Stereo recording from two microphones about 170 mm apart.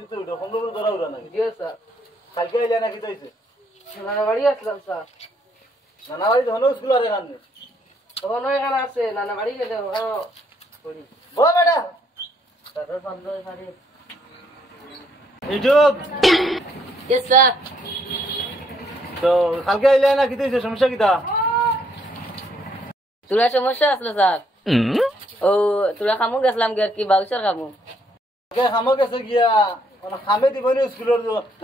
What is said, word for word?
কিন্তু ওটা সম্ভব ধরা উড়া নাকি? জি স্যার। কালকে আইলা নাকি তাইছে? নানা বাড়ি আসলাম স্যার। নানা বাড়ি ধনো স্কুল আর এখানে তখন এখানে আছে নানা বাড়ি গেলে ওখানে পড়ি বল বেটা তারপর বন্ধ করে ইউটিউব यस স্যার তো কালকে আইলা নাকি তাইছে সমস্যা কিটা? তোরা সমস্যা আসলো স্যার ও তোরা খামু গেছলাম কি বাউসার খামু কে খামু গেছে গিয়া মানে খামে দিবনি স্কুলের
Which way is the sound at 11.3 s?
20° left (ahead or behind).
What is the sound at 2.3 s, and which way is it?
Speech, 25° left (ahead or behind).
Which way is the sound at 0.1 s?
25° left (ahead or behind).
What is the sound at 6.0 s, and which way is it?
Speech, 30° left (ahead or behind).